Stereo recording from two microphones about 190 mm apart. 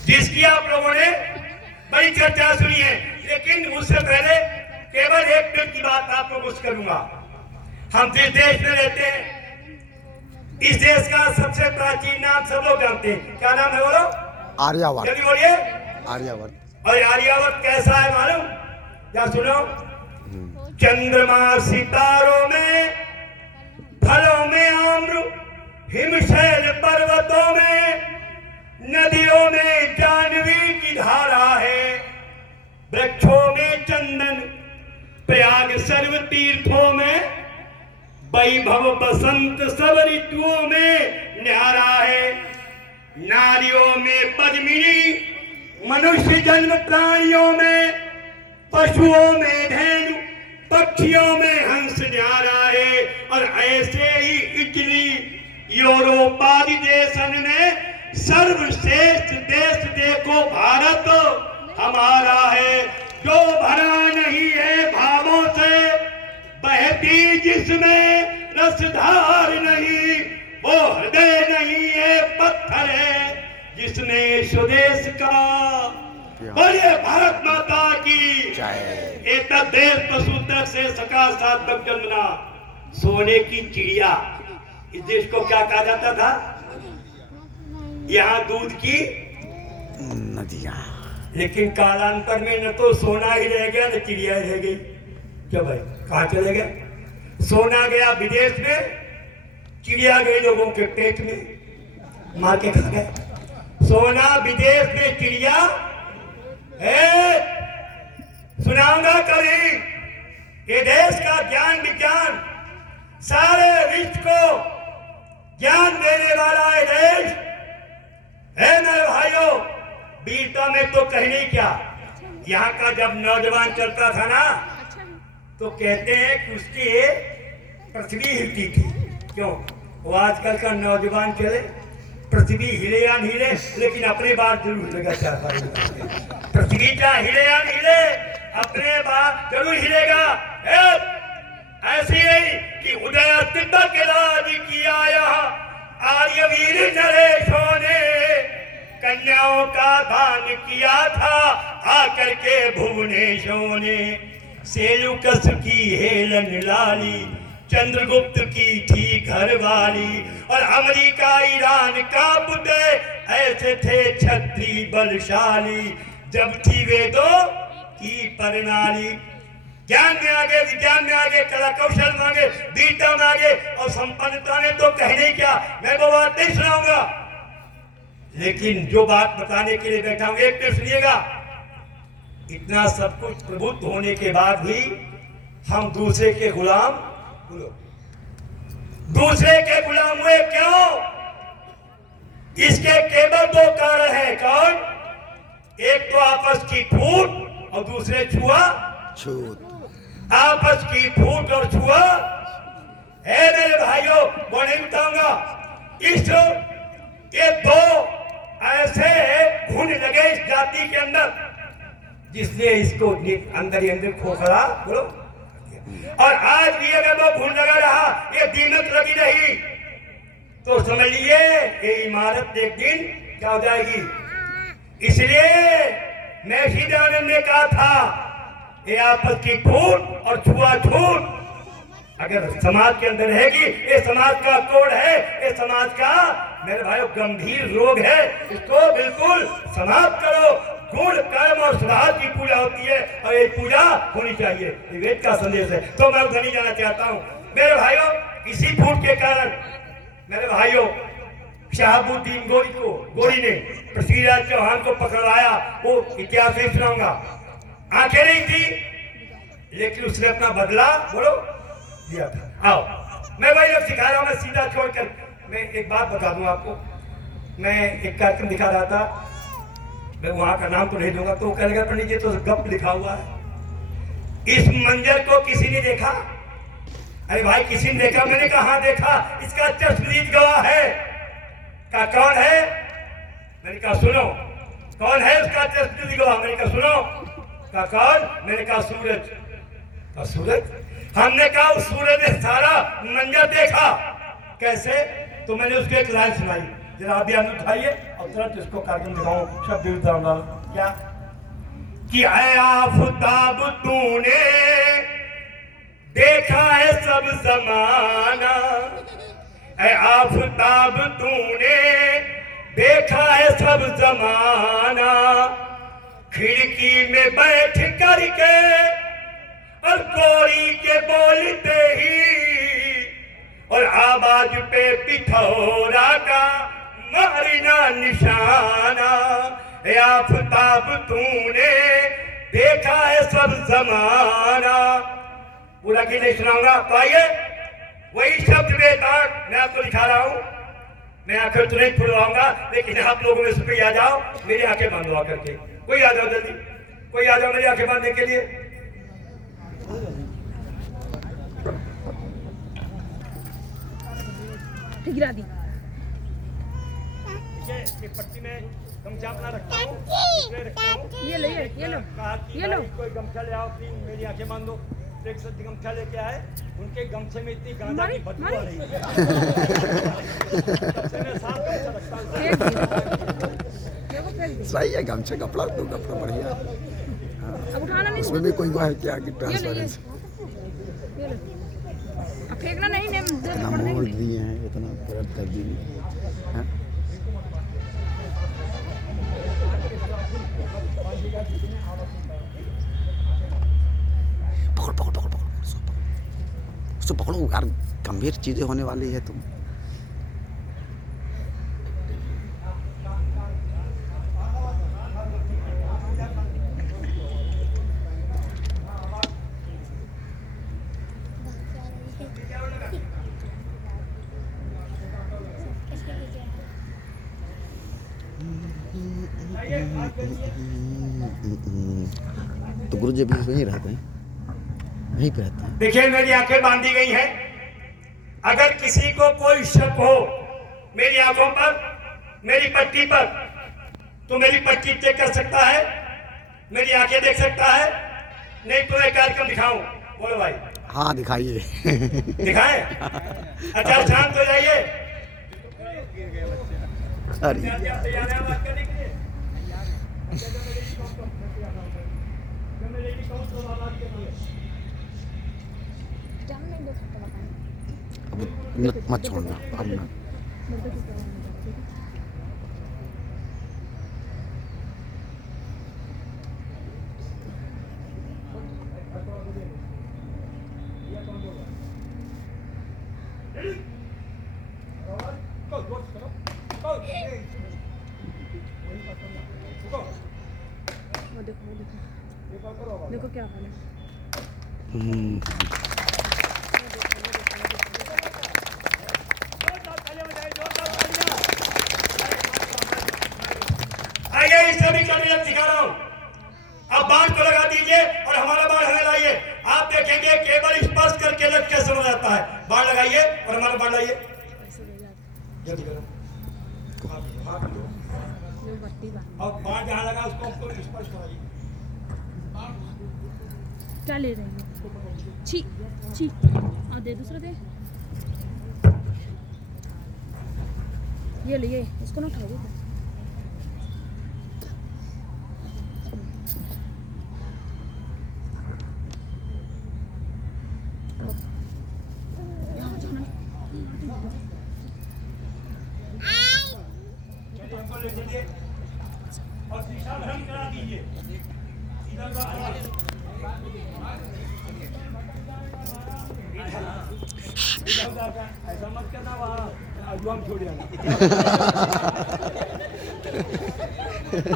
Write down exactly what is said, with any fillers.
जिसकी आप लोगों ने बड़ी चर्चा सुनी है, लेकिन उससे पहले केवल एक मिनट की बात आप लोगों को करूंगा। हम जिस देश में रहते हैं, इस देश का सबसे प्राचीन नाम सब लोग जानते हैं। क्या नाम है बोलो? आर्यावर्त। जल्दी बोलिए। आर्यावर्त। और आर्यावर्त कैसा है मालूम? क्या सुनो? चंद्रमा सितारों में, फलों में आम्र, हिमशैल पर्वतों में, नदियों में जानवी की धारा है, वृक्षों में चंदन, प्रयाग सर्व तीर्थों में, वैभव बसंत सब ऋतुओं में न्यारा है, नारियों में पद्मिनी, मनुष्य जन्म प्राणियों में, पशुओं में धेनु, पक्षियों में हंस न्यारा है। और ऐसे ही इटली, यूरोप आदि देशन में सर्वश्रेष्ठ देश देखो भारत हमारा है, जो भरा नहीं है भावों से, बहती जिसमें रसधार नहीं, वो हृदय नहीं है पत्थर है, जिसने स्वदेश का। बोलिए भारत माता की जय। एक देश पशुधन से सकाशात्मक जन्मना, सोने की चिड़िया। इस देश को क्या कहा जाता था? यहाँ दूध की नदियां। लेकिन कालांतर में न तो सोना ही रह गया न चिड़िया ही रह गई। क्या भाई, कहाँ चले गए? सोना गया विदेश में, चिड़िया गई लोगों के पेट में, मार के खा गए। सोना विदेश में, चिड़िया है। सुनाऊंगा कभी ये देश का ज्ञान विज्ञान, सारे विश्व को ज्ञान देने वाला है देश है मेरे भाइयों। वीरता में तो कहने क्या, यहाँ का जब नौजवान चलता था ना, तो कहते हैं कि उसकी पृथ्वी हिलती थी। क्यों? वो आजकल का नौजवान चले, पृथ्वी हिले या नहीं हिले, लेकिन अपने बार जरूर लगा चाहता है। पृथ्वी क्या हिले या नहीं हिले, अपने बार जरूर हिलेगा। ऐसी नहीं कि उदय अस्तित्व के राज किया यहाँ आर्यवीर नरेशों ने, कन्याओं का दान किया था आकर के भुवनेशों ने। सेल्यूकस की हेलन लाली, चंद्रगुप्त की थी घरवाली, और अमेरिका ईरान का बुद्ध ऐसे थे छत्री बलशाली, जब थी वेदों की प्रणाली। ज्ञान में आगे, विज्ञान में आगे, कला कौशल में आगे, वीरता में आगे, और संपन्नता में तो कहने क्या, मैं वो बात नहीं सुनाऊंगा। लेकिन जो बात बताने के लिए बैठा हूं, एक तो सुनिएगा। इतना सब कुछ प्रबुद्ध होने के बाद भी हम दूसरे के गुलाम, दूसरे के गुलाम हुए। क्यों? इसके केवल दो कारण है। कौन? एक तो आपस की फूट और दूसरे छुआ छूत। आपस की फूट और छुआ है मेरे भाइयों, वो नहीं बताऊंगा। इस ये दो ऐसे घुन लगे इस जाति के अंदर, जिसने इसको अंदर ही अंदर खोखला बोलो। और आज भी अगर वो घुन लगा रहा, ये दीमक लगी रही, तो समझ लिए ये इमारत एक दिन क्या हो जाएगी। इसलिए मैं सीधानंद ने कहा था, ये आपस की फूट और छुआछूत अगर समाज के अंदर रहेगी, ये समाज का कोड है, ये समाज का मेरे भाइयों गंभीर रोग है। इसको बिल्कुल समाप्त करो। गुण कर्म और स्वभाव की पूजा होती है, और ये पूजा होनी चाहिए, ये वेद का संदेश है। तो मैं उधर नहीं जाना चाहता हूँ मेरे भाइयों। इसी फूट के कारण मेरे भाइयों शहाबुद्दीन गोरी को गोरी ने पृथ्वीराज चौहान को पकड़वाया। वो इतिहास नहीं सुनाऊंगा। आंखें नहीं थी, लेकिन उसने अपना बदला बोलो दिया था। आओ, मैं वही लोग सिखा रहा हूँ। मैं सीधा छोड़कर मैं एक बात बता दूं आपको। मैं एक कार्यक्रम दिखा रहा था, मैं वहां का नाम तो नहीं दूंगा, तो कह लगा पंडित जी तो गप लिखा हुआ है। इस मंजर को किसी ने देखा? अरे भाई किसी ने देखा? मैंने कहा हाँ देखा, इसका चश्मदीद गवाह है। का कौन है? मैंने कहा सुनो। कौन है उसका तस्वीर गवाह? मैंने कहा सुनो। का कौन? मैंने कहा सूरज। का सूरज? हमने कहा उस सूरज ने सारा मंजर देखा। कैसे? तो मैंने उसको एक लाइन सुनाई, जरा अभी आप उठाइए और तुरंत इसको कार्यक्रम दिखाऊं शब्द उदाहरण। क्या कि है आफताब तूने देखा है सब जमाना, है आफताब तूने देखा है सब जमाना, खिड़की में बैठ करके और कोरी के बोलते ही और आवाज पे पिठौरा का मारना निशाना, है आफताब तूने देखा है सब जमाना। पूरा की नहीं सुनाऊंगा तो आइए वही शब्द बेताक मैं आपको लिखा रहा हूं। मैं आंखें तो नहीं खुलवाऊंगा, लेकिन आप लोगों में से कोई आ जाओ, मेरी आंखें बंद हुआ करके। कोई आ जाओ जल्दी, कोई आ जाओ मेरी आंखें बांधने के लिए। गिरा दी। ये पट्टी में गमछा अपना रखता हूँ, रखता हूँ। ये लो ये लो ये लो। कोई गमछा ले आओ, मेरी आंखें बांध दो। एक सौ गमछा लेके आए, उनके गमछे में इतनी गांजा की बदबू आ रही है। सही है, गमछे कपड़ा तो कपड़ा बढ़िया। उसमें भी कोई है क्या कि ट्रांसपेरेंसी फेंकना नहीं मोड़ दिए हैं, इतना गलत कर दिए हैं। पकड़ पकड़ पकड़ पकड़ उसको पकड़ो यार, गंभीर चीजें होने वाली है। तुम तो गुरु जी भी यहीं रहते हैं, यहीं पे रहते हैं। देखिए मेरी आंखें बांधी गई हैं। अगर किसी को कोई शक हो मेरी आंखों पर, मेरी पट्टी पर, तो मेरी पट्टी चेक कर सकता है, मेरी आंखें देख सकता है। नहीं तो मैं कार्यक्रम दिखाऊं? बोलो भाई। हाँ दिखाइए। दिखाएं? अच्छा शांत हो जाइए। मत छोड़ना अब ना। देखो देखो क्या हाल है। आइए इस सभी का नियम सिखा रहा हूं। अब बाण को लगा दीजिए और हमारा बाण हमें लाइए। आप देखेंगे केवल स्पर्श करके लग कैसे बना जाता है। बाण लगाइए और हमारा बाण लाइए। जल्दी करो। अब बाण जहाँ लगा उसको हमको स्पर्श कराइए। क्या ले रहे हैं? छी छी हाँ दे, दूसरा दे। ये लिए इसको ना उठाओ। और शीशा भ्रम करा दीजिए। ऐसा मत करना, वहाँ अजुआम छोड़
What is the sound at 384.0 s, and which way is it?
Speech, 25° left (ahead or behind).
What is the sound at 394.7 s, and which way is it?
Whispering, 10° right (ahead or behind).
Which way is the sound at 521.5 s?
55° right (ahead or behind).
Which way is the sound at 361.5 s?
60° right (ahead or behind).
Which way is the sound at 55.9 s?
50° left (ahead or behind).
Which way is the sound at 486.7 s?
50° right (ahead or behind).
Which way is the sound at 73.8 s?
45° left (ahead or behind).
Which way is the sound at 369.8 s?
15° left (ahead or behind).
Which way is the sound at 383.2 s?
20° left (ahead or behind).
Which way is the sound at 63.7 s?
55° left (ahead or behind).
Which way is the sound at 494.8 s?
30° left (ahead or behind).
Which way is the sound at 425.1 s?
45° left (ahead or behind).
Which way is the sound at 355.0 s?
65° right (ahead or behind).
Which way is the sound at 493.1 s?
60° left (ahead or behind).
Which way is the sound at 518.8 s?
40° left (ahead or behind).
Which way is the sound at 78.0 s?
45° left (ahead or behind).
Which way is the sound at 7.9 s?
65° left (ahead or behind).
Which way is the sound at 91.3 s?
45° left (ahead or behind).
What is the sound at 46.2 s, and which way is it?
A man's voice, 20° left (ahead or behind).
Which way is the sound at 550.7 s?
15° left (ahead or behind).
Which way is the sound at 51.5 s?
60° left (ahead or behind).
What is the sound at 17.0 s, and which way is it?
A man's voice, 50° left (ahead or behind).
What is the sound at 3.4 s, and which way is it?
A man's voice, 70° left (ahead or behind).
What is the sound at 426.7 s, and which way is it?
Speech, 45° left (ahead or behind).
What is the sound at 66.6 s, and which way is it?
A man's voice, 45° left (ahead or behind).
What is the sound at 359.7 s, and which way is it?
A child's voice, 25° right (ahead or behind).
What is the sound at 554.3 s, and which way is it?
Speech, 5° right (ahead or behind).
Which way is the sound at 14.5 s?
15° left (ahead or behind).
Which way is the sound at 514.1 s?
65° right (ahead or behind).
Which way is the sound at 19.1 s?
50° left (ahead or behind).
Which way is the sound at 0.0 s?
60° left (ahead or behind).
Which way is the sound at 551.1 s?
Centre (ahead or behind).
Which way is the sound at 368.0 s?
60° right (ahead or behind).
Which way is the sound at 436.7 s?
40° left (ahead or behind).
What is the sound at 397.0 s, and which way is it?
Speech, 10° right (ahead or behind).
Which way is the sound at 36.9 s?
35° left (ahead or behind).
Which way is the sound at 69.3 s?
45° left (ahead or behind).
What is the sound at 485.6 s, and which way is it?
Applause, 25° left (ahead or behind).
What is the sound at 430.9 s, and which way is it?
A man's voice, 60° left (ahead or behind).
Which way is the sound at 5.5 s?
50° left (ahead or behind).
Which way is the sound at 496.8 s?
40° left (ahead or behind).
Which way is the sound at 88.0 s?
50° left (ahead or behind).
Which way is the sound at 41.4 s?
45° left (ahead or behind).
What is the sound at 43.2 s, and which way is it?
A man's voice, 70° left (ahead or behind).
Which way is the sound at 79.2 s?
45° left (ahead or behind).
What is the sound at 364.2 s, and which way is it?
Speech, 5° right (ahead or behind).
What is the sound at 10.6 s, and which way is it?
A man's voice, 45° left (ahead or behind).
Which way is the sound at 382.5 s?
65° right (ahead or behind).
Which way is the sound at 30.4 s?
50° left (ahead or behind).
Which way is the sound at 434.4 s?
40° left (ahead or behind).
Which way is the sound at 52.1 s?
65° left (ahead or behind).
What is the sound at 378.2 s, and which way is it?
Speech, 15° left (ahead or behind).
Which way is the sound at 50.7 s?
50° right (ahead or behind).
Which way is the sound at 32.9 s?
45° left (ahead or behind).